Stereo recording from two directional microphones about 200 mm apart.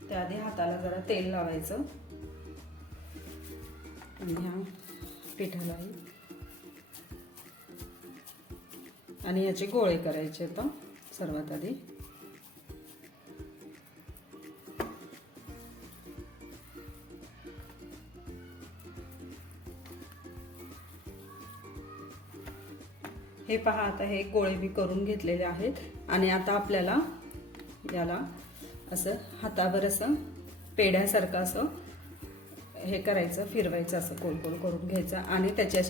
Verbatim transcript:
त्याआधी हाताला जरा तेल लावायचं आणि ह्या पिठालाही आणि याचे गोळे करायचे आता सर्वात आधी. हे पहा आता हे गोळे मी करून घेतलेले आहेत आणि आता आपल्याला याला असं हातावर असं पेढ्यासारखं असं हे करायचं, फिरवायचं, असं गोल गोल करून घ्यायचं आणि त्याचे असे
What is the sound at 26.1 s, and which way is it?
Speech, 35° left (ahead or behind).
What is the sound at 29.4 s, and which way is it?
Speech, 30° left (ahead or behind).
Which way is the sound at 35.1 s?
40° left (ahead or behind).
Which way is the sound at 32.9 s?
35° left (ahead or behind).